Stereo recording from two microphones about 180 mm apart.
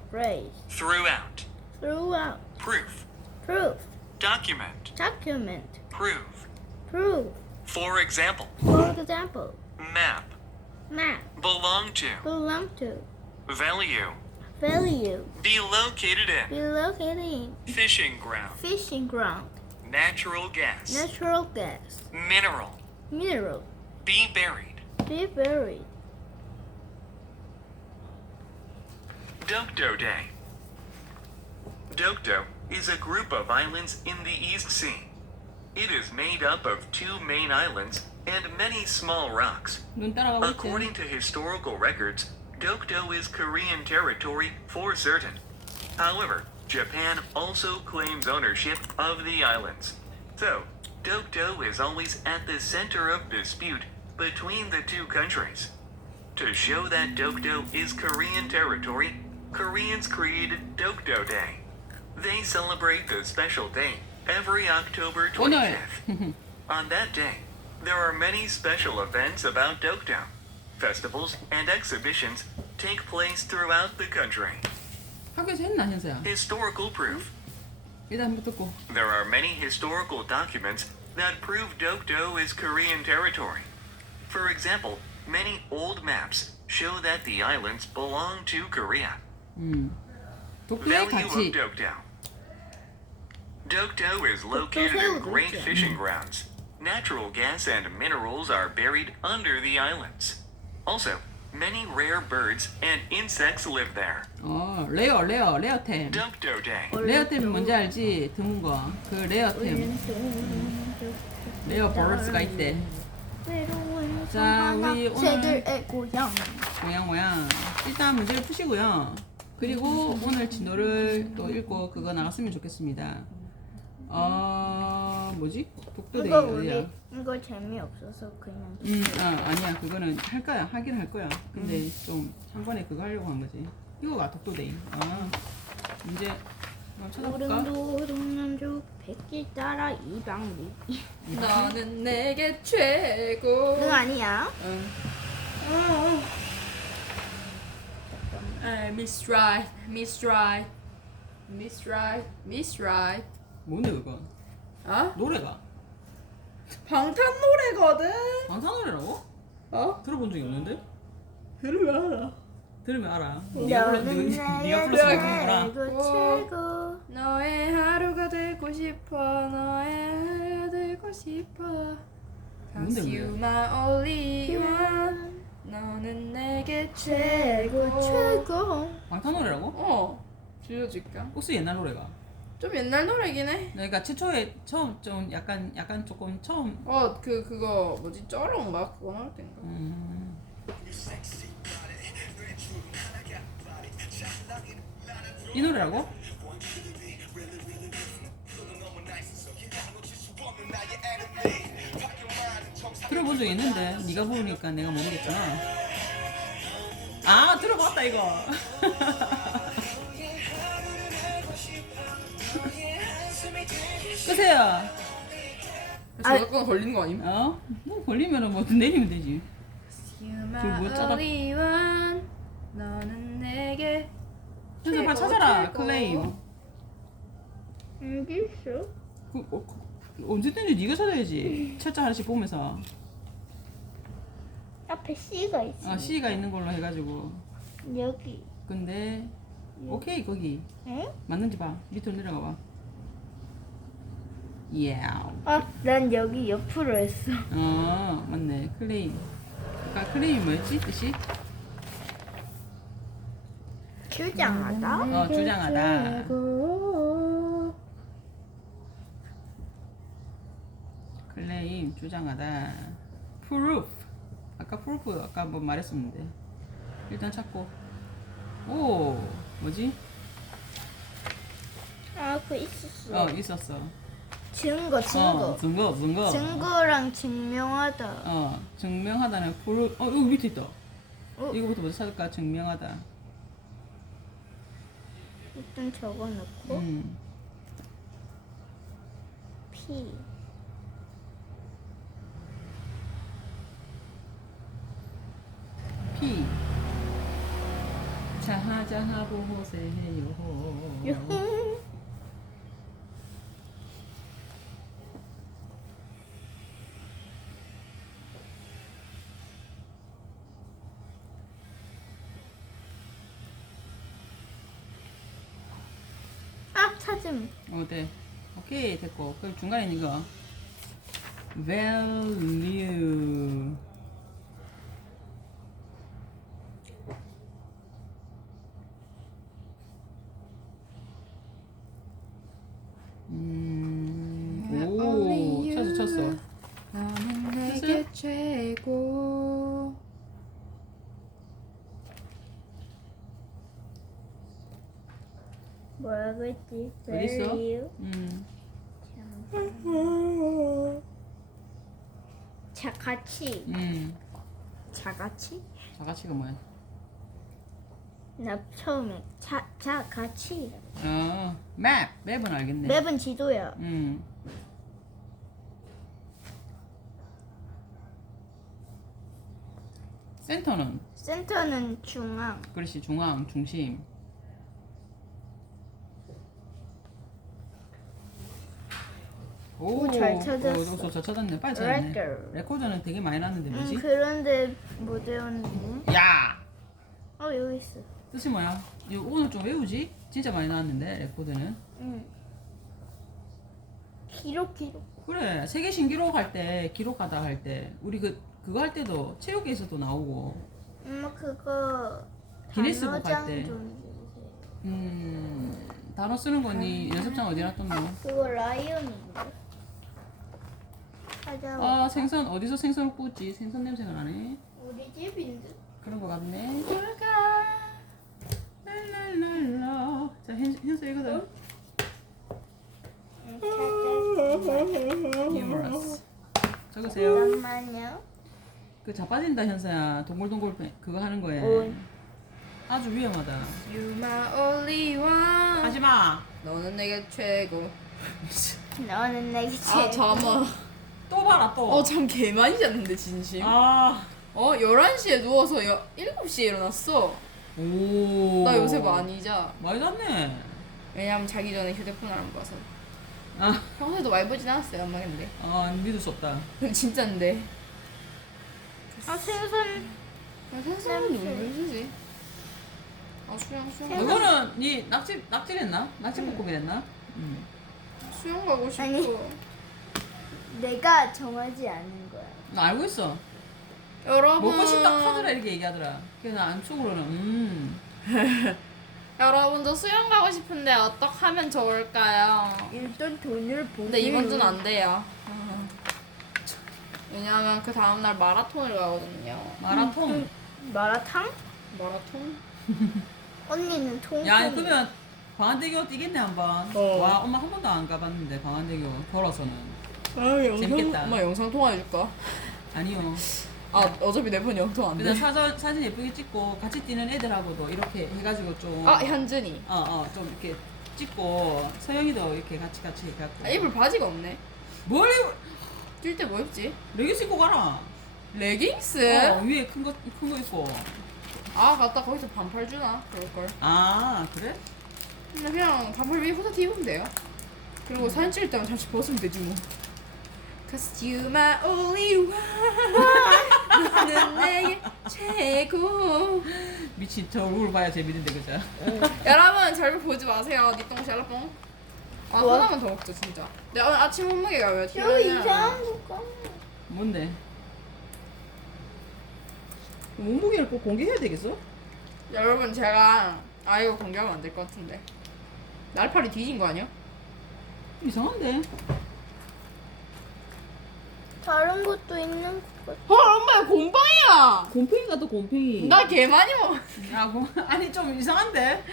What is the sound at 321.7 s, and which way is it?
Speech, 55° left (ahead or behind).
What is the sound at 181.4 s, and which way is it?
Speech, 55° left (ahead or behind).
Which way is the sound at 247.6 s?
55° left (ahead or behind).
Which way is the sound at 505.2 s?
60° left (ahead or behind).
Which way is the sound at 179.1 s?
55° left (ahead or behind).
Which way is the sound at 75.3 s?
55° left (ahead or behind).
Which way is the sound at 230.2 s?
50° left (ahead or behind).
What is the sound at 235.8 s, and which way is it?
A woman's voice, 55° left (ahead or behind).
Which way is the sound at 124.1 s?
50° left (ahead or behind).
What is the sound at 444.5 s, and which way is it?
A woman's voice, 55° right (ahead or behind).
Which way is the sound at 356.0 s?
60° left (ahead or behind).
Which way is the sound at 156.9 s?
65° right (ahead or behind).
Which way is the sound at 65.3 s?
55° left (ahead or behind).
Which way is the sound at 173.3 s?
65° right (ahead or behind).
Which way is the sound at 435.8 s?
60° left (ahead or behind).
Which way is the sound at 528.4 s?
55° right (ahead or behind).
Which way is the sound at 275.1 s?
55° left (ahead or behind).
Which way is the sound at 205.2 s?
40° right (ahead or behind).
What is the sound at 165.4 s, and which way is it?
A woman's voice, 60° left (ahead or behind).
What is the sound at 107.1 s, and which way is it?
Speech, 50° left (ahead or behind).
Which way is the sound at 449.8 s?
60° left (ahead or behind).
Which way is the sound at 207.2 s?
60° left (ahead or behind).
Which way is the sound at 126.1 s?
55° left (ahead or behind).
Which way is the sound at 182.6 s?
65° right (ahead or behind).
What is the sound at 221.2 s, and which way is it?
Music, 60° right (ahead or behind).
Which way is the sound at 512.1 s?
55° left (ahead or behind).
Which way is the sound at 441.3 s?
60° left (ahead or behind).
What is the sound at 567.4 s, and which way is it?
A woman's voice, 60° left (ahead or behind).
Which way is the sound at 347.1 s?
50° left (ahead or behind).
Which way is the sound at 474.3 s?
55° right (ahead or behind).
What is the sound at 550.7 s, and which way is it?
Speech, 50° left (ahead or behind).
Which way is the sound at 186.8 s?
60° right (ahead or behind).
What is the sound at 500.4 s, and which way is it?
Speech, 45° right (ahead or behind).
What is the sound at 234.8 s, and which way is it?
A woman's voice, 10° left (ahead or behind).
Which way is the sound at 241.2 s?
55° left (ahead or behind).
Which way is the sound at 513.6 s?
55° right (ahead or behind).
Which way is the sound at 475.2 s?
60° left (ahead or behind).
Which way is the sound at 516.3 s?
55° right (ahead or behind).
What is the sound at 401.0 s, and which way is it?
A woman's voice, centre (ahead or behind).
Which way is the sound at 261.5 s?
60° left (ahead or behind).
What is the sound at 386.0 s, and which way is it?
Speech, 50° left (ahead or behind).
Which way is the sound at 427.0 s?
60° left (ahead or behind).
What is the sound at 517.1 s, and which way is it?
A woman's voice, 60° left (ahead or behind).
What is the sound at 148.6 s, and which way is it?
Speech, 70° right (ahead or behind).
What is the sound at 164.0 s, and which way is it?
A woman's voice, 15° left (ahead or behind).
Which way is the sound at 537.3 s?
55° left (ahead or behind).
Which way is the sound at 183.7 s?
55° left (ahead or behind).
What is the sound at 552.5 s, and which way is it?
Speech, 60° right (ahead or behind).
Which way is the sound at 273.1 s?
55° left (ahead or behind).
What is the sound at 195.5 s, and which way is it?
Speech, 55° left (ahead or behind).